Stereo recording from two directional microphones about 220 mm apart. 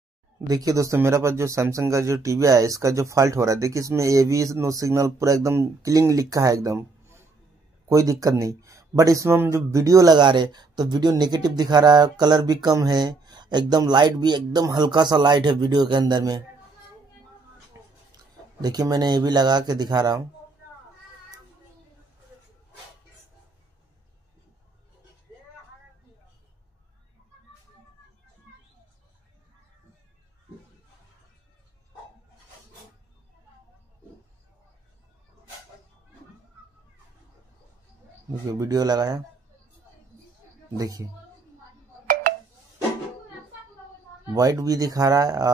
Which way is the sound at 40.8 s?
15° right (ahead or behind).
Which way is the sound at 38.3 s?
15° right (ahead or behind).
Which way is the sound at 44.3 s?
15° right (ahead or behind).